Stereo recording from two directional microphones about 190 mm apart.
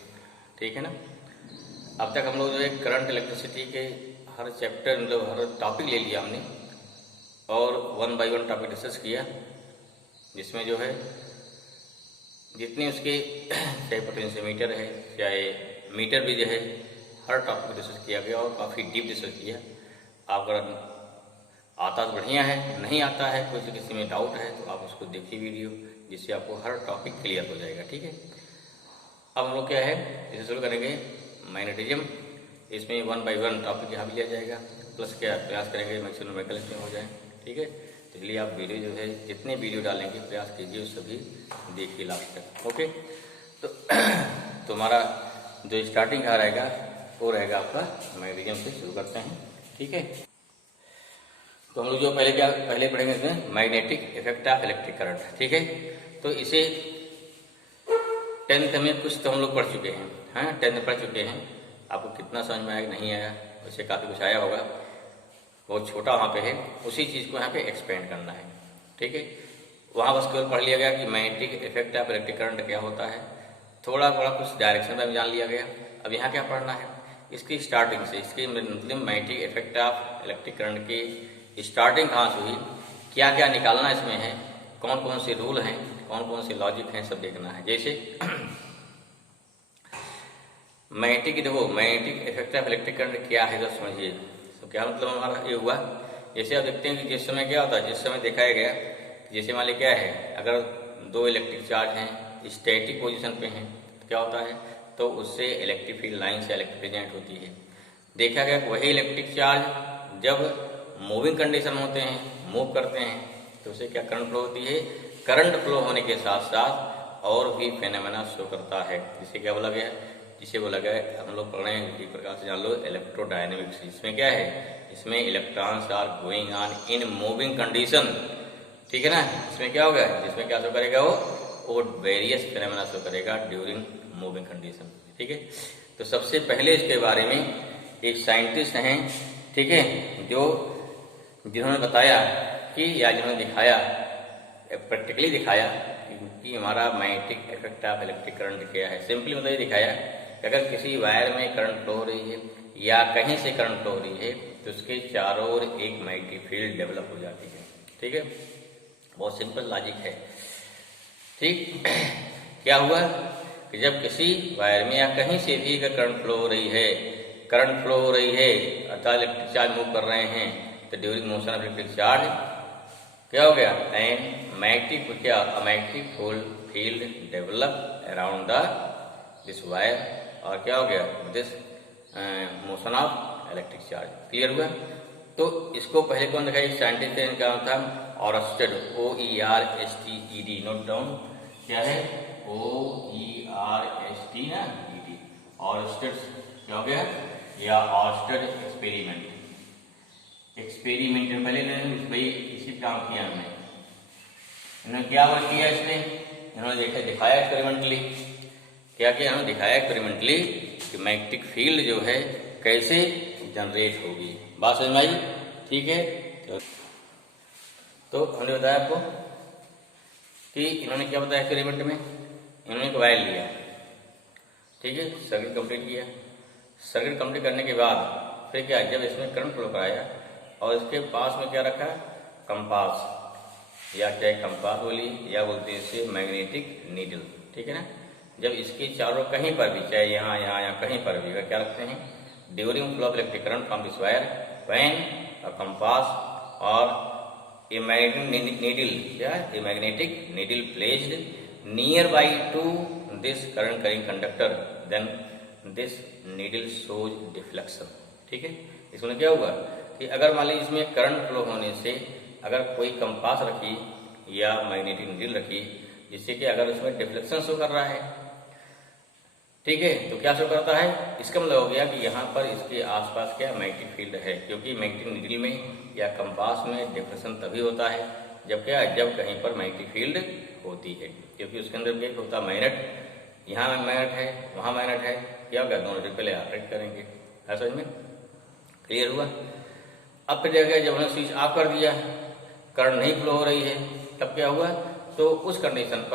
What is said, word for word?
ठीक है ना। अब तक हम लोग जो है करंट इलेक्ट्रिसिटी के हर चैप्टर मतलब हर टॉपिक ले लिया हमने और one by one topic discuss किया, जिसमें जो है जितने उसके चाहे पोटेंशियोमीटर है चाहे मीटर भी जो है हर टॉपिक डिस्कस किया गया और काफ़ी डीप डिस्कस किया। अगर आता तो बढ़िया है, नहीं आता है कोई किसी में डाउट है तो आप उसको देखिए वीडियो, जिससे आपको हर टॉपिक क्लियर हो जाएगा। ठीक है, अब हम लोग क्या है इसे शुरू करेंगे मैग्नेटिज्म। इसमें वन बाय वन टॉपिक यहाँ भी लिया जाएगा, प्लस क्या प्रयास करेंगे मैक्सिमम मैकेनिज्म में हो जाए। ठीक है, तो इसलिए आप वीडियो जो है जितने वीडियो डालेंगे प्रयास कीजिए उस सभी देखिए लास्ट तक। ओके, तो तुम्हारा जो स्टार्टिंग का रहेगा वो रहेगा आपका मैग्नेटिज्म से शुरू करते हैं। ठीक है, तो हम लोग जो पहले क्या पहले पढ़ेंगे इसमें magnetic effect of electric current. ठीक है, तो इसे टेंथ में कुछ तो हम लोग पढ़ चुके हैं, हाँ टेंथ पढ़ चुके हैं। आपको कितना समझ में आया नहीं आया, वैसे काफ़ी कुछ आया होगा, बहुत छोटा वहाँ पे है, उसी चीज़ को यहाँ पे एक्सपेंड करना है। ठीक है, वहाँ बस केवल पढ़ लिया गया कि magnetic effect of electric current क्या होता है, थोड़ा बड़ा कुछ डायरेक्शन में जान लिया गया। अब यहाँ क्या पढ़ना है, इसकी स्टार्टिंग से, इसकी मतलब magnetic effect of electric current की स्टार्टिंग कहाँ से हुई, क्या क्या निकालना इसमें है, कौन कौन से रूल हैं, कौन कौन से लॉजिक हैं, सब देखना है। जैसे मैग्नेटिक देखो magnetic effect of electric current क्या है तो समझिए। तो क्या मतलब हमारा ये हुआ, जैसे आप देखते हैं कि जिस समय क्या होता है, जिस समय दिखाया गया जैसे मान ली क्या है, अगर दो इलेक्ट्रिक चार्ज हैं स्टैटिक पोजीशन पे हैं तो क्या होता है, तो उससे इलेक्ट्रिक फील्ड लाइन से इलेक्ट्रिक प्रेजेंट होती है। देखा गया वही इलेक्ट्रिक चार्ज जब मूविंग कंडीशन होते हैं, मूव करते हैं, तो उससे क्या करंट फ्लो होती है, करंट फ्लो होने के साथ साथ और भी फेनोमेना शो करता है, जिसे क्या बोला गया, जिसे बोला गया हम लोग पढ़ रहे हैं एक प्रकार से जान लो इलेक्ट्रोडायनेमिक्स। इसमें क्या है, इसमें electrons are going on in moving condition. ठीक है ना, इसमें क्या होगा, इसमें क्या शो करेगा वो वो वेरियस फेनोमेना शो करेगा ड्यूरिंग मूविंग कंडीशन। ठीक है, तो सबसे पहले इसके बारे में एक साइंटिस्ट हैं, ठीक है, जो जिन्होंने बताया कि या जिन्होंने दिखाया प्रैक्टिकली दिखाया कि हमारा magnetic effect of electric current क्या है। सिंपली मतलब ये दिखाया कि अगर किसी वायर में करंट फ्लो हो रही है या कहीं से करंट फ्लो हो रही है तो उसके चारों ओर एक मैग्नेटिक फील्ड डेवलप हो जाती है। ठीक है, बहुत सिंपल लॉजिक है। ठीक, क्या हुआ कि जब किसी वायर में या कहीं से भी अगर करंट फ्लो हो रही है करंट फ्लो हो रही है अर्थात इलेक्ट्रिक चार्ज मूव कर रहे हैं, तो during motion of electric charge क्या हो गया, एंड मैग्नेटिक क्या magnetic field develop around the this wire, और क्या हो गया this motion of electric charge. Clear हुआ। तो इसको पहले कौन दिखाई, साइंटिस्ट ने, क्या था ऑरस्टेड, ओ E R S T E D, note down क्या है, ओ ई आर एस टी ना ई डी, ऑरस्टेड क्या हो गया, या ऑरस्टेड एक्सपेरिमेंट। एक्सपेरिमेंट पहले भाई इसी काम किया हमने, इन्होंने क्या वर्क किया, इसने इन्होंने देखा दिखाया एक्सपेरिमेंटली, क्या किया इन्होंने दिखाया एक्सपेरिमेंटली कि मैग्नेटिक फील्ड जो है कैसे जनरेट होगी। बात समझ में आई। ठीक है, तो, तो हमने बताया आपको कि इन्होंने क्या बताया एक्सपेरिमेंट में, इन्होंने एक वायर लिया, ठीक है, सर्किट कंप्लीट किया, सर्किट कंप्लीट करने के बाद फिर क्या, जब इसमें करंट फ्लो कराया और इसके पास में क्या रखा, कंपास, या चाहे कंपास बोलिए या बोलते हैं इसे मैग्नेटिक नीडल। ठीक है ना, जब इसके चारों कहीं पर भी, चाहे यहाँ यहाँ यहाँ कहीं पर भी क्या रखते हैं, during flow of electric current from this wire when a compass और ए मैग्नेटिक नीडल, या a magnetic needle placed near by two this current carrying conductor, then this needle shows deflection. ठीक है, इसमें क्या हुआ कि अगर मान लीजिए इसमें करंट फ्लो होने से अगर कोई कंपास रखी या मैग्नेटिक नीडल रखी, जिससे कि अगर उसमें डिफ्लेक्शन शो कर रहा है, ठीक है, तो क्या शो करता है, इसका मतलब हो गया कि यहाँ पर इसके आसपास क्या मैग्नेटिक फील्ड है, क्योंकि मैग्नेटिक नीडल में या कंपास में डिफ्लेक्शन तभी होता है जब क्या, जब कहीं पर मैग्नेटिक फील्ड होती है, क्योंकि उसके अंदर क्या होता है मैग्नेट, यहाँ मैग्नेट है वहाँ मैग्नेट है, क्या होगा दोनों रिपेल अट्रैक्ट करेंगे। है समझ में, क्लियर हुआ। अब फिर देखिए जब हमने स्विच ऑफ कर दिया, करंट नहीं फ्लो हो रही है, तब क्या हुआ, तो उस कंडीशन पर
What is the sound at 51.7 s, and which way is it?
A man's voice, 25° left (ahead or behind).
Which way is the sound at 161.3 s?
5° left (ahead or behind).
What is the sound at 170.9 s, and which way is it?
A man's voice, 5° left (ahead or behind).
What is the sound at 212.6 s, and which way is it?
A man's voice, 10° left (ahead or behind).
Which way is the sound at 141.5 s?
10° left (ahead or behind).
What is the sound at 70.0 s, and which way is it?
A man's voice, centre (ahead or behind).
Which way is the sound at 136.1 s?
5° left (ahead or behind).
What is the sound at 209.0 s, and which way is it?
A man's voice, centre (ahead or behind).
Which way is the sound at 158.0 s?
10° left (ahead or behind).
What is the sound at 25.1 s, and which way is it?
A man's voice, centre (ahead or behind).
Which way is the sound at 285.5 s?
10° right (ahead or behind).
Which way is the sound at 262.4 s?
10° right (ahead or behind).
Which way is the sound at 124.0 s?
Centre (ahead or behind).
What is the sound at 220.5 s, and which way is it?
A man's voice, 10° right (ahead or behind).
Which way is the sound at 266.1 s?
10° right (ahead or behind).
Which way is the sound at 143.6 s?
10° left (ahead or behind).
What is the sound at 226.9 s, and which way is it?
A man's voice, 5° right (ahead or behind).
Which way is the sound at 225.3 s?
10° right (ahead or behind).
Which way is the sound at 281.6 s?
10° right (ahead or behind).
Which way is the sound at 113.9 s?
Centre (ahead or behind).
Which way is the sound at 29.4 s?
5° right (ahead or behind).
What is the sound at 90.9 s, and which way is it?
A man's voice, centre (ahead or behind).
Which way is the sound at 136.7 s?
10° left (ahead or behind).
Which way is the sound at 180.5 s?
Centre (ahead or behind).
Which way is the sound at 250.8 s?
5° right (ahead or behind).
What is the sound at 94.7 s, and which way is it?
A man's voice, 5° right (ahead or behind).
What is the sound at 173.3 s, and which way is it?
A man's voice, 5° left (ahead or behind).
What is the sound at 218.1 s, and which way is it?
A man's voice, 15° left (ahead or behind).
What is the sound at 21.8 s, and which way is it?
A man's voice, centre (ahead or behind).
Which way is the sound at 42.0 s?
Centre (ahead or behind).